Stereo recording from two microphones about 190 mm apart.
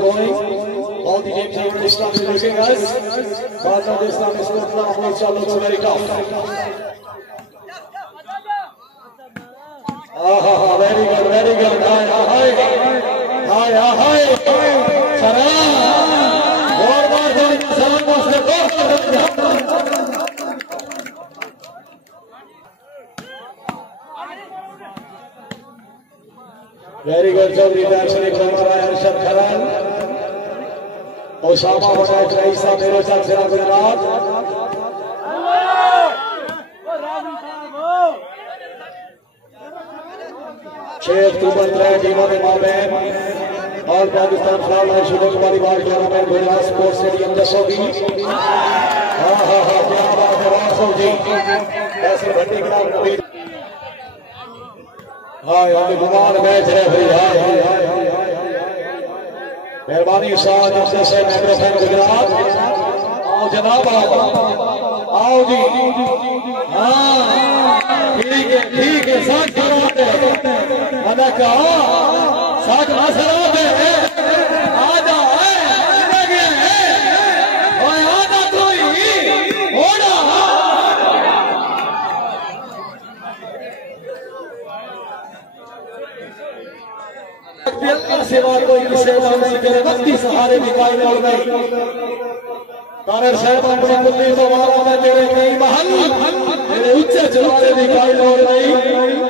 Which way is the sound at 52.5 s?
40° left (ahead or behind).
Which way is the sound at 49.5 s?
35° left (ahead or behind).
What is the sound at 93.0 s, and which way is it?
A man's voice, 40° left (ahead or behind).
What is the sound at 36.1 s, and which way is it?
Crowd, 15° left (ahead or behind).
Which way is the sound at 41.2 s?
35° left (ahead or behind).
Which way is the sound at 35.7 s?
10° right (ahead or behind).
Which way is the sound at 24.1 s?
5° right (ahead or behind).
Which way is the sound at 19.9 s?
45° left (ahead or behind).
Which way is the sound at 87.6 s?
40° left (ahead or behind).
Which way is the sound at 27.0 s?
40° left (ahead or behind).